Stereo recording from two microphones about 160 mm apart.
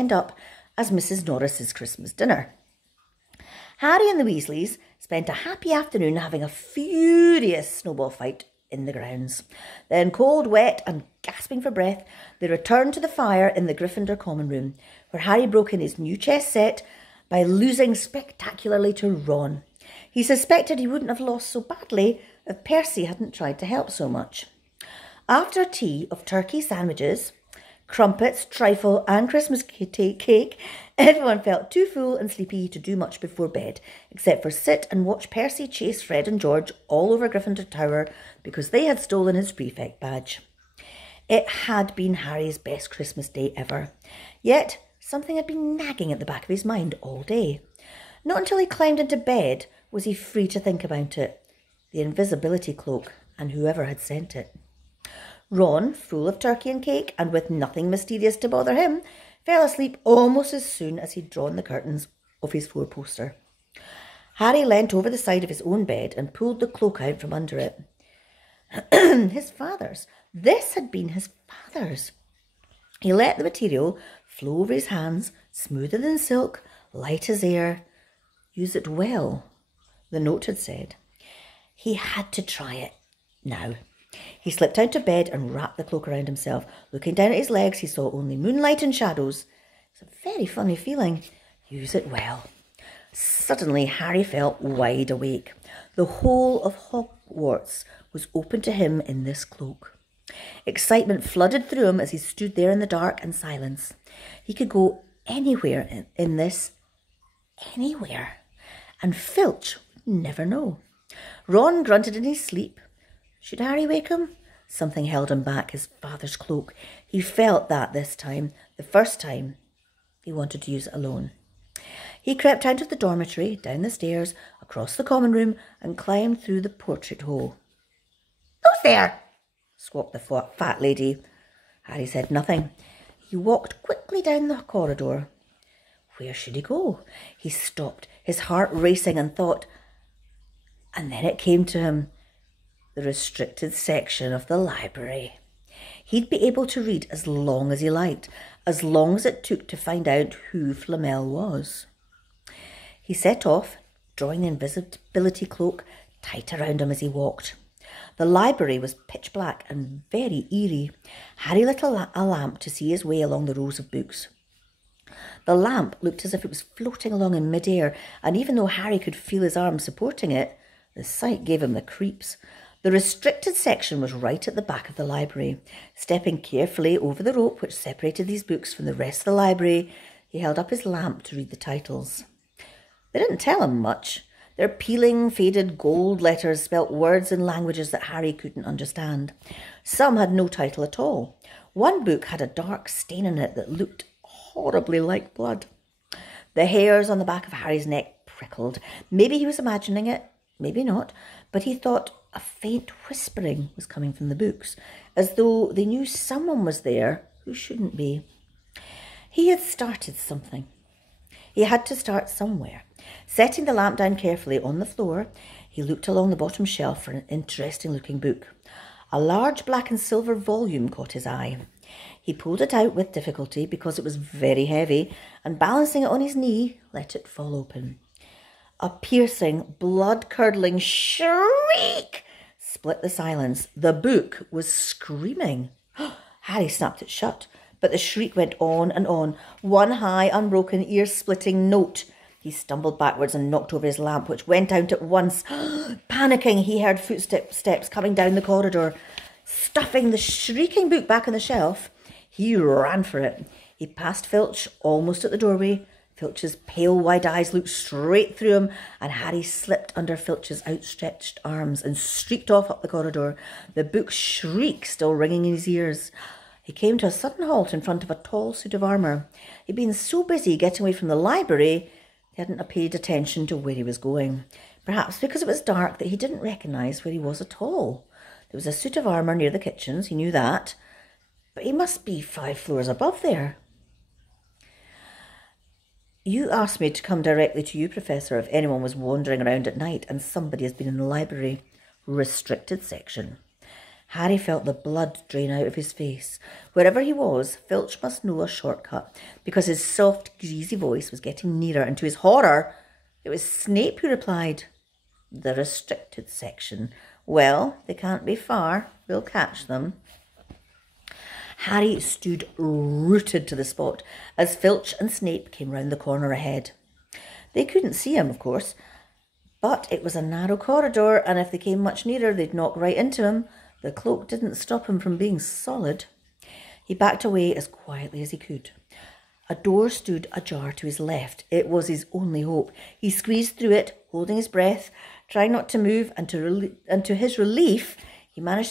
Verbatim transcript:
end up as Missus Norris's Christmas dinner. Harry and the Weasleys spent a happy afternoon having a furious snowball fight in the grounds. Then, cold, wet and gasping for breath, they returned to the fire in the Gryffindor common room, where Harry broke in his new chess set by losing spectacularly to Ron. He suspected he wouldn't have lost so badly if Percy hadn't tried to help so much. After a tea of turkey sandwiches, crumpets, trifle and Christmas cake, everyone felt too full and sleepy to do much before bed, except for sit and watch Percy chase Fred and George all over Gryffindor Tower because they had stolen his prefect badge. It had been Harry's best Christmas day ever, yet something had been nagging at the back of his mind all day. Not until he climbed into bed was he free to think about it. The invisibility cloak and whoever had sent it. Ron, full of turkey and cake and with nothing mysterious to bother him, fell asleep almost as soon as he'd drawn the curtains of his four-poster. Harry leant over the side of his own bed and pulled the cloak out from under it. His father's. This had been his father's. He let the material flow over his hands, smoother than silk, light as air. Use it well, the note had said. He had to try it now. He slipped out of bed and wrapped the cloak around himself. Looking down at his legs, he saw only moonlight and shadows. It's a very funny feeling. Use it well. Suddenly, Harry felt wide awake. The whole of Hogwarts was open to him in this cloak. Excitement flooded through him as he stood there in the dark and silence. He could go anywhere in, in this, anywhere, and Filch would never know. Ron grunted in his sleep. Should Harry wake him? Something held him back, his father's cloak. He felt that this time, the first time he wanted to use it alone. He crept out of the dormitory, down the stairs, across the common room, and climbed through the portrait hole. Who's there? Squawked the fat lady. Harry said nothing. He walked quickly down the corridor. Where should he go? He stopped, his heart racing, and thought, and then it came to him. The restricted section of the library. He'd be able to read as long as he liked, as long as it took to find out who Flamel was. He set off, drawing the invisibility cloak tight around him as he walked. The library was pitch black and very eerie. Harry lit a, la- a lamp to see his way along the rows of books. The lamp looked as if it was floating along in mid-air, and even though Harry could feel his arm supporting it, the sight gave him the creeps. The restricted section was right at the back of the library. Stepping carefully over the rope which separated these books from the rest of the library, he held up his lamp to read the titles. They didn't tell him much. Their peeling, faded gold letters spelt words in languages that Harry couldn't understand. Some had no title at all. One book had a dark stain in it that looked horribly like blood. The hairs on the back of Harry's neck prickled. Maybe he was imagining it, maybe not, but he thought a faint whispering was coming from the books, as though they knew someone was there who shouldn't be. He had started something. He had to start somewhere. Setting the lamp down carefully on the floor, he looked along the bottom shelf for an interesting-looking book. A large black and silver volume caught his eye. He pulled it out with difficulty because it was very heavy, and balancing it on his knee, let it fall open. A piercing, blood-curdling shriek split the silence. The book was screaming. Harry snapped it shut, but the shriek went on and on, one high, unbroken, ear-splitting note. He stumbled backwards and knocked over his lamp, which went out at once. Panicking, he heard footsteps coming down the corridor. Stuffing the shrieking book back on the shelf, he ran for it. He passed Filch almost at the doorway. Filch's pale white eyes looked straight through him, and Harry slipped under Filch's outstretched arms and streaked off up the corridor, the book's shriek still ringing in his ears. He came to a sudden halt in front of a tall suit of armour. He'd been so busy getting away from the library, he hadn't paid attention to where he was going. Perhaps because it was dark that he didn't recognise where he was at all. There was a suit of armour near the kitchens, he knew that, but he must be five floors above there. You asked me to come directly to you, Professor, if anyone was wandering around at night and somebody has been in the library. Restricted section. Harry felt the blood drain out of his face. Wherever he was, Filch must know a shortcut, because his soft, greasy voice was getting nearer, and to his horror, it was Snape who replied. The restricted section. Well, they can't be far. We'll catch them. Harry stood rooted to the spot as Filch and Snape came round the corner ahead. They couldn't see him, of course, but it was a narrow corridor, and if they came much nearer, they'd knock right into him. The cloak didn't stop him from being solid. He backed away as quietly as he could. A door stood ajar to his left. It was his only hope. He squeezed through it, holding his breath, trying not to move, and to, rel- and to his relief, he managed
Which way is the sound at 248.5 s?
5° left (ahead or behind).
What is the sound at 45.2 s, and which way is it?
Speech, centre (ahead or behind).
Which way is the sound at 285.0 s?
5° left (ahead or behind).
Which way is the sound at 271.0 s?
Centre (ahead or behind).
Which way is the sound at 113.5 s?
5° left (ahead or behind).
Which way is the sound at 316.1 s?
Centre (ahead or behind).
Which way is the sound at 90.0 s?
15° left (ahead or behind).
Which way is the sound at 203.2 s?
Centre (ahead or behind).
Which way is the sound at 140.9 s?
5° left (ahead or behind).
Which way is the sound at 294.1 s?
Centre (ahead or behind).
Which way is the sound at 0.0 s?
5° left (ahead or behind).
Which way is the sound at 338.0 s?
5° left (ahead or behind).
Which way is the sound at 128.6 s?
10° left (ahead or behind).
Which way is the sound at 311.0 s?
5° left (ahead or behind).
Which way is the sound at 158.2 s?
Centre (ahead or behind).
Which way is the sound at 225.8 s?
Centre (ahead or behind).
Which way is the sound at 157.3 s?
Centre (ahead or behind).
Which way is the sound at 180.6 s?
Centre (ahead or behind).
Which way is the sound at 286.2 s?
5° left (ahead or behind).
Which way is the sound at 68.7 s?
5° left (ahead or behind).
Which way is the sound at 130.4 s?
5° left (ahead or behind).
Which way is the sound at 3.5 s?
Centre (ahead or behind).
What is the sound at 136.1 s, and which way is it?
Speech, 5° left (ahead or behind).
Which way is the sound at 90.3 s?
5° left (ahead or behind).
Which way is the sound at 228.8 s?
Centre (ahead or behind).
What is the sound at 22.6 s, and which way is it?
A woman's voice, centre (ahead or behind).